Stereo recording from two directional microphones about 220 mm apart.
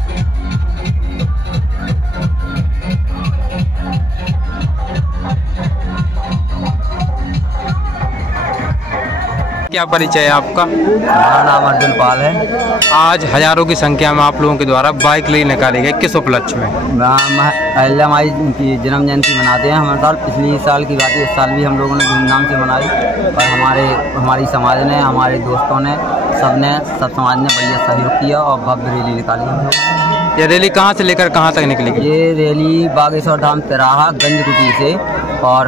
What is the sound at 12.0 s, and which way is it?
Speech, 10° right (ahead or behind).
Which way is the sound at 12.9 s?
Centre (ahead or behind).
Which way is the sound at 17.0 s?
15° right (ahead or behind).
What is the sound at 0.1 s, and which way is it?
Music, 50° right (ahead or behind).